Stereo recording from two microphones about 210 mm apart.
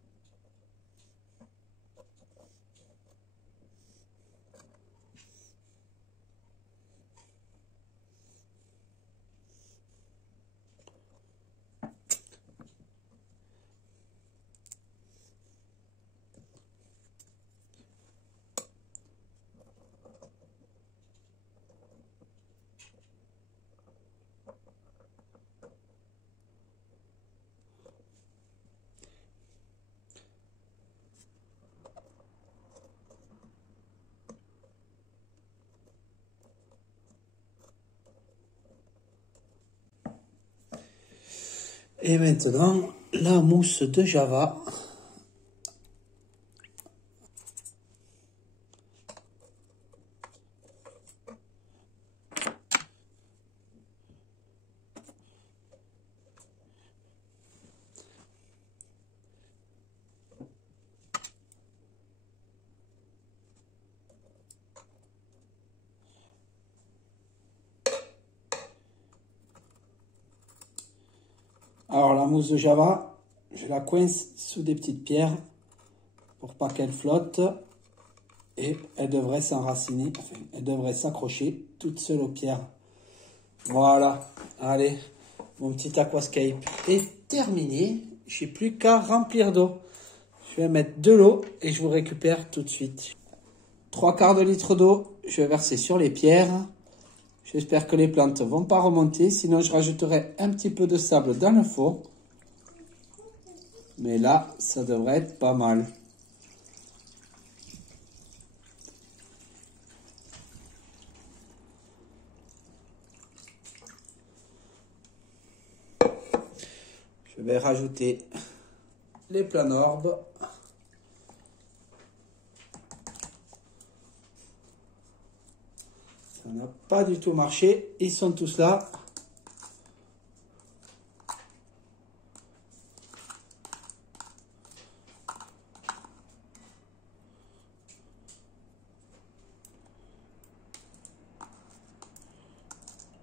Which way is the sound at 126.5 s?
40° right (ahead or behind).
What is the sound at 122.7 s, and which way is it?
Typing, 10° right (ahead or behind).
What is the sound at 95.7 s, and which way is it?
Speech, 25° right (ahead or behind).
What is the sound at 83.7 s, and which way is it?
Speech, 25° right (ahead or behind).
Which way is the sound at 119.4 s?
45° right (ahead or behind).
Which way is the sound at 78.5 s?
25° right (ahead or behind).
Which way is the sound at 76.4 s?
25° right (ahead or behind).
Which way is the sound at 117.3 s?
35° right (ahead or behind).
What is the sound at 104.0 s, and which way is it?
Speech, 25° right (ahead or behind).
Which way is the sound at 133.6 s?
15° right (ahead or behind).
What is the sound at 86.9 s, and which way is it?
Speech, 40° right (ahead or behind).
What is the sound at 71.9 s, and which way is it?
Speech, 25° right (ahead or behind).